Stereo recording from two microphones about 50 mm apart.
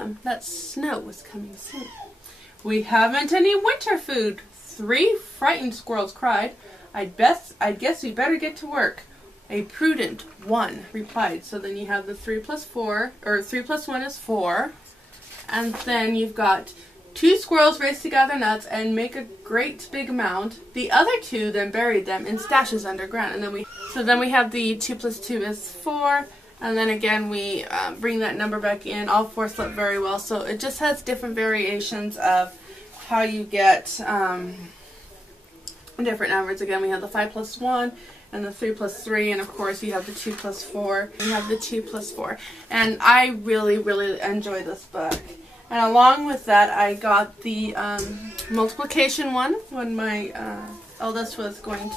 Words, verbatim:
Um, that snow was coming soon. We haven't any winter food. Three frightened squirrels cried. I'd best, I guess we better get to work. A prudent one replied. So then you have the three plus four, or three plus one is four. And then you've got two squirrels raced to gather nuts and make a great big mound. The other two then buried them in stashes underground. And then we, so then we have the two plus two is four. And then again we um, bring that number back in. All four slept very well. So it just has different variations of how you get um, different numbers. Again, we have the five plus one and the three plus three, and of course you have the two plus four. You have the two plus four. And I really, really enjoy this book. And along with that, I got the um, multiplication one when my uh, eldest was going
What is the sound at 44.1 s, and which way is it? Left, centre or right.
Speech, centre.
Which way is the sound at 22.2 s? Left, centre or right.
Centre.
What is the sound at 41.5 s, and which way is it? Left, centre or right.
Speech, centre.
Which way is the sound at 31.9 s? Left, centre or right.
Centre.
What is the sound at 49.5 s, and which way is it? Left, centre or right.
Speech, centre.